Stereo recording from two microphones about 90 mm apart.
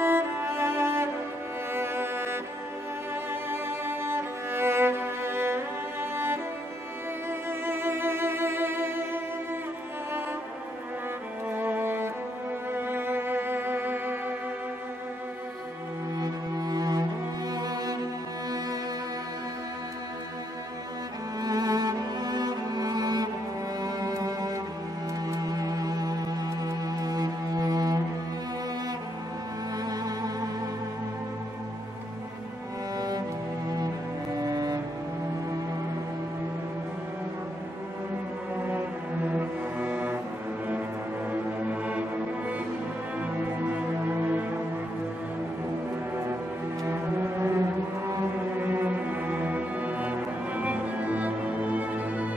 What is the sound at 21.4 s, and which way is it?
Music, 45° right (ahead or behind).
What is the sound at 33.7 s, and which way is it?
Cello, 45° right (ahead or behind).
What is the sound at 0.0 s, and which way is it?
Music, 25° right (ahead or behind).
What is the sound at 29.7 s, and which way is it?
Music, 45° right (ahead or behind).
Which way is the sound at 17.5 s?
45° right (ahead or behind).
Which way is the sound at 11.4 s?
20° right (ahead or behind).